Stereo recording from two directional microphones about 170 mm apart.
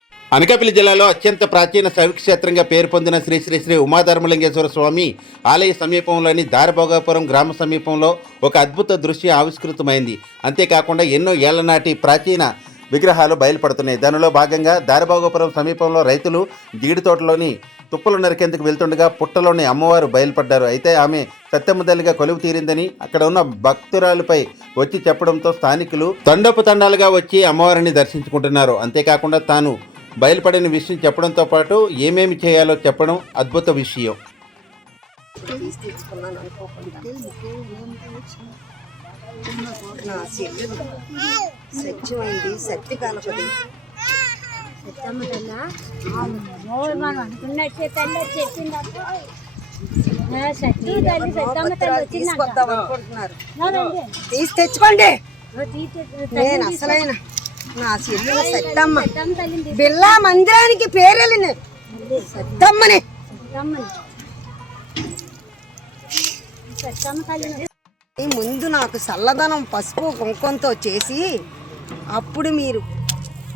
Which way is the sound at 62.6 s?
20° left (ahead or behind).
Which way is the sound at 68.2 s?
15° left (ahead or behind).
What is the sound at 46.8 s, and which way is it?
Speech, 10° left (ahead or behind).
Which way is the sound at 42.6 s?
15° left (ahead or behind).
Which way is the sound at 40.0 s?
10° left (ahead or behind).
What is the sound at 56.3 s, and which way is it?
Speech, 15° left (ahead or behind).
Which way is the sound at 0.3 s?
35° left (ahead or behind).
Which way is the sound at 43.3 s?
20° right (ahead or behind).